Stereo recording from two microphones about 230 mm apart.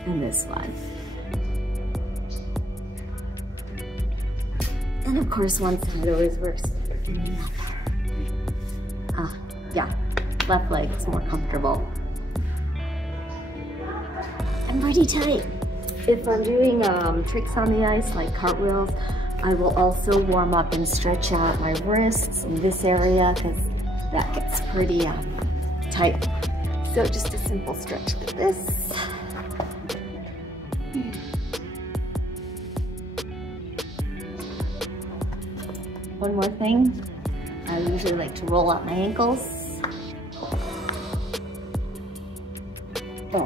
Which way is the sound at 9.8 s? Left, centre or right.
Centre.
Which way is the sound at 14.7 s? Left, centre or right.
Centre.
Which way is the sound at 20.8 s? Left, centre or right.
Right.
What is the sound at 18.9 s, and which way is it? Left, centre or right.
Music, centre.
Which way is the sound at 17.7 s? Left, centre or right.
Centre.